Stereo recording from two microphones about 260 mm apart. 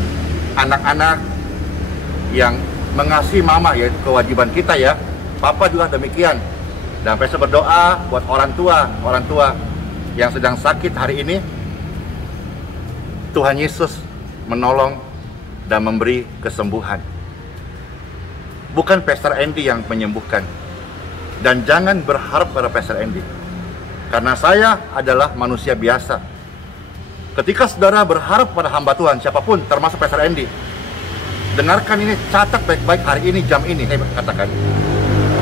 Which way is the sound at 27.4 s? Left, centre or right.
Centre.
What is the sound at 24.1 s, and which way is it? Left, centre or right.
A man's voice, centre.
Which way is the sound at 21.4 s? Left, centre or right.
Centre.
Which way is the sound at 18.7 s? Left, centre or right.
Centre.